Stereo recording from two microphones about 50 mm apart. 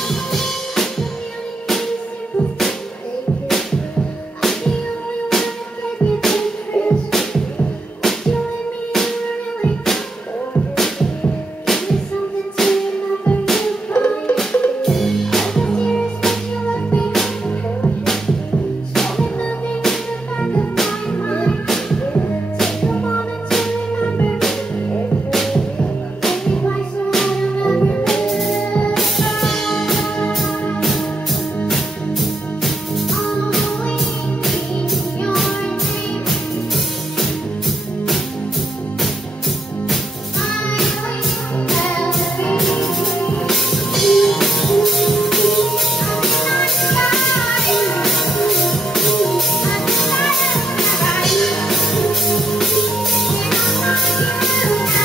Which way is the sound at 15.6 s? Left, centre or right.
Centre.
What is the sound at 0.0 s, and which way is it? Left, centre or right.
Music, centre.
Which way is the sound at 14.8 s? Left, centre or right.
Centre.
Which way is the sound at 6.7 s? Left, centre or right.
Left.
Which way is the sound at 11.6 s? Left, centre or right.
Centre.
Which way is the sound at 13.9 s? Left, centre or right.
Left.